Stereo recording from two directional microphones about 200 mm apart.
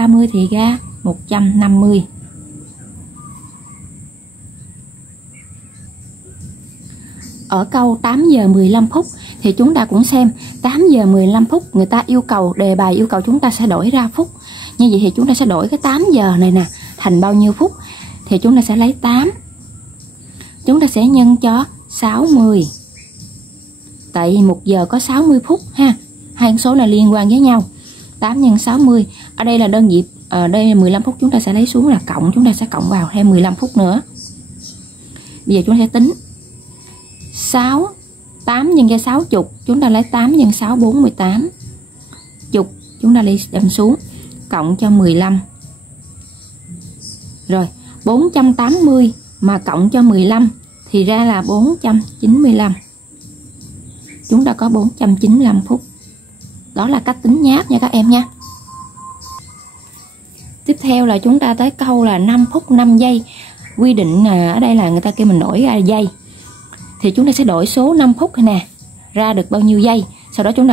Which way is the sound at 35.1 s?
25° right (ahead or behind).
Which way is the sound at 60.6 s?
30° right (ahead or behind).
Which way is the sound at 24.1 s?
25° right (ahead or behind).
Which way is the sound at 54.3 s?
25° right (ahead or behind).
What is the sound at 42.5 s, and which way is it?
A woman's voice, 25° right (ahead or behind).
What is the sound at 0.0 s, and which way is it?
A woman's voice, 25° right (ahead or behind).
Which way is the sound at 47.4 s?
25° right (ahead or behind).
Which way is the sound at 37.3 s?
25° right (ahead or behind).